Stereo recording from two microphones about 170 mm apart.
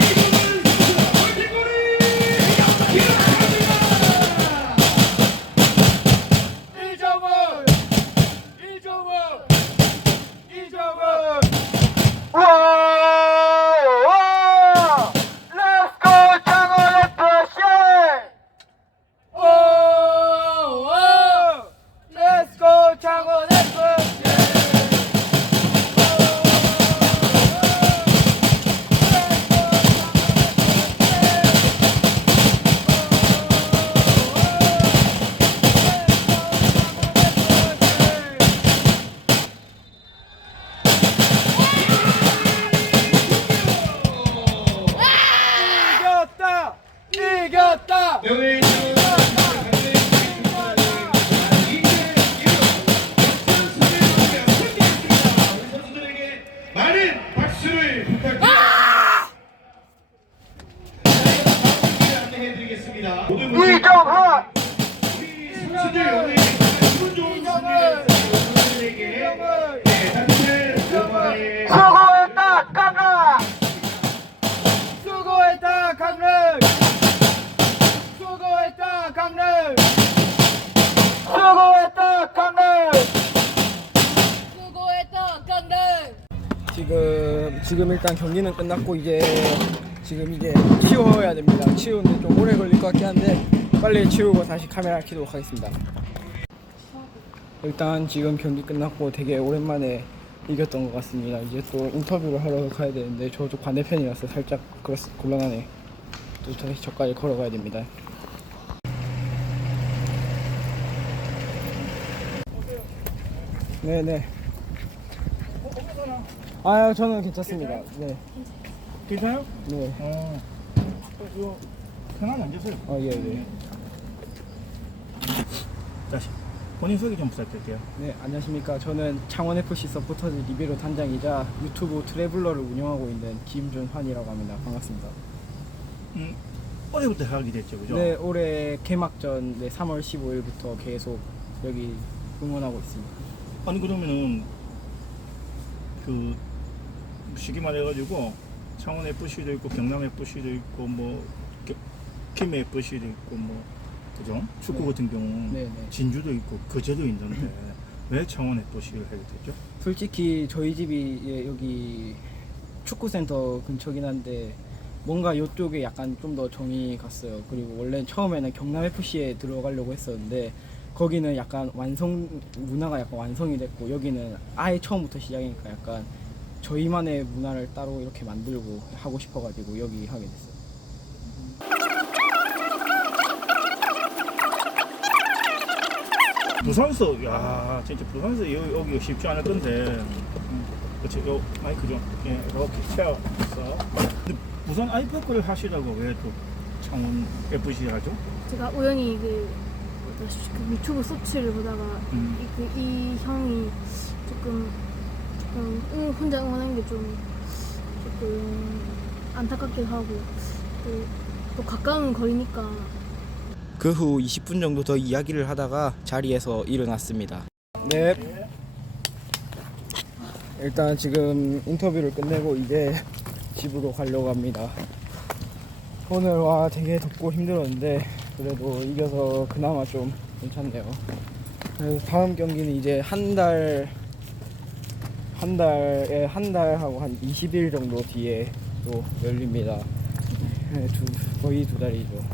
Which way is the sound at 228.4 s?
25° right (ahead or behind).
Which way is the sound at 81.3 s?
10° right (ahead or behind).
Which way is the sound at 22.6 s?
10° right (ahead or behind).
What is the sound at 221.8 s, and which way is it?
Speech, 15° right (ahead or behind).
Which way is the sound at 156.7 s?
90° left.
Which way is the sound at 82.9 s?
35° right (ahead or behind).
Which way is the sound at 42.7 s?
35° right (ahead or behind).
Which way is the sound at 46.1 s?
10° right (ahead or behind).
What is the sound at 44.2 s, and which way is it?
Music, 45° left (ahead or behind).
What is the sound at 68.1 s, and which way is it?
Music, 35° right (ahead or behind).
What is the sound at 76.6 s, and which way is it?
Music, 35° right (ahead or behind).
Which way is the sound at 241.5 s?
5° right (ahead or behind).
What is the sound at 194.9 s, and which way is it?
Speech, 90° right.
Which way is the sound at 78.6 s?
10° right (ahead or behind).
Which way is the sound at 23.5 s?
35° right (ahead or behind).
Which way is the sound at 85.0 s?
45° right (ahead or behind).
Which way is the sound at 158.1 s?
80° left.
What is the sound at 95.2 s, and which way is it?
Speech, centre (ahead or behind).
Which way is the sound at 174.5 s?
10° left (ahead or behind).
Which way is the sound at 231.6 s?
10° right (ahead or behind).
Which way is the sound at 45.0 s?
45° right (ahead or behind).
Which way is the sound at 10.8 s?
10° right (ahead or behind).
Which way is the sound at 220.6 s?
10° right (ahead or behind).